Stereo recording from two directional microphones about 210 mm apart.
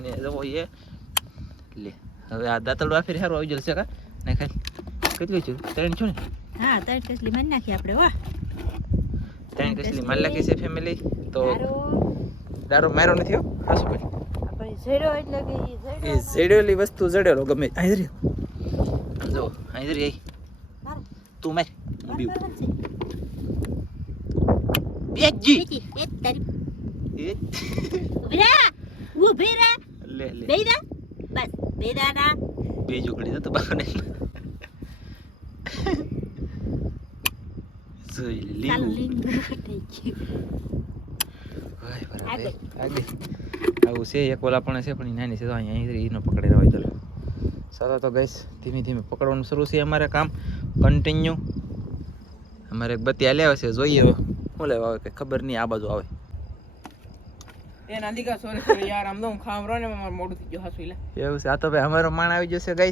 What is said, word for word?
ને જવો એ લે હવે આ દાતરડું આ ફેર સારું આવી જશે કા ને ખાલી કેટલું છે ત્રણ છો ને હા ત્રણ કસલી મારી નાખી આપણે વાહ ત્રણ કસલી મારી નાખી છે ફેમિલી તો દારો મારો નથી હો હાસુ ભાઈ આપણે ઝેડો એટલે કે ઈ ઝેડેલી વસ્તુ ઝેડેલો ગમે અહીં રે જો અહીં રે તું માર હું બીવ બેજી એ તારી એ ઉભરા ઉભરા લે લે બેડા બસ બેડાના બેજો ઘડી તો બાને જોઈ લીંગ લીંગ થઈ ગયું હાય બરાબર આગે આવું છે એક ઓલા પણ છે પણ નાની છે તો અહીંયા અહીં ઈનો પકડી રહ્યો ચલો ચાલો તો ગાઈસ ધીમે ધીમે પકડવાનું શરૂ છે અમારે કામ કન્ટિન્યુ અમારે એક બત્તી આલ્યા છે જોઈએ શું લેવા આવે કે ખબર નહીં આ બાજુ આવે એ નાંદીકા સોરી સોરી યાર આમ તો હું ખામરો ને મારું મોઢું થઈ ગયું હાસુઈલા એવું છે આ તો ભાઈ અમારો માણ આવી જશે ગાઈસ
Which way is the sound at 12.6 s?
20° left (ahead or behind).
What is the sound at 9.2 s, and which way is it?
Speech, centre (ahead or behind).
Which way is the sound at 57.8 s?
Centre (ahead or behind).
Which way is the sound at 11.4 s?
45° left (ahead or behind).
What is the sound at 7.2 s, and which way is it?
Speech, 40° left (ahead or behind).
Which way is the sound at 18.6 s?
5° right (ahead or behind).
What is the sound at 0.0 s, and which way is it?
Speech, 5° right (ahead or behind).